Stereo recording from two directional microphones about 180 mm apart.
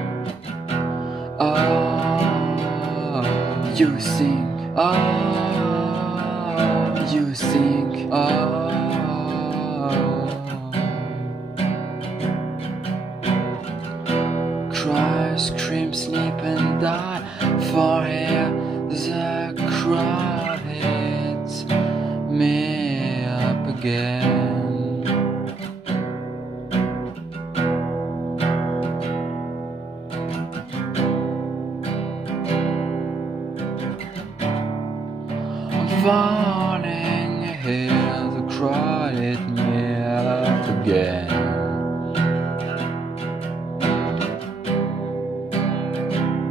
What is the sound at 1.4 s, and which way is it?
Music, centre (ahead or behind).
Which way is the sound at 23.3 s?
Centre (ahead or behind).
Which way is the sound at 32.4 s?
35° left (ahead or behind).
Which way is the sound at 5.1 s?
Centre (ahead or behind).